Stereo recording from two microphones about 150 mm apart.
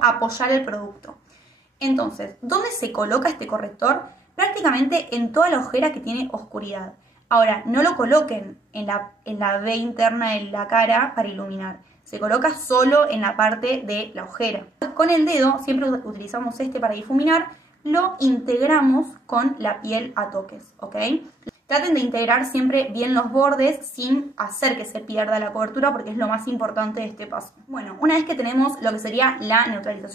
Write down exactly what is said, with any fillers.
apoyar el producto. Entonces, ¿dónde se coloca este corrector? Prácticamente en toda la ojera que tiene oscuridad. Ahora, no lo coloquen en la, en la V interna de la cara para iluminar. Se coloca solo en la parte de la ojera. Con el dedo, siempre utilizamos este para difuminar, lo integramos con la piel a toques, ¿ok? Traten de integrar siempre bien los bordes sin hacer que se pierda la cobertura porque es lo más importante de este paso. Bueno, una vez que tenemos lo que sería la neutralización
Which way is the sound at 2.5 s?
15° left (ahead or behind).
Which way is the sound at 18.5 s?
20° left (ahead or behind).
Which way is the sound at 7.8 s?
15° left (ahead or behind).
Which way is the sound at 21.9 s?
25° left (ahead or behind).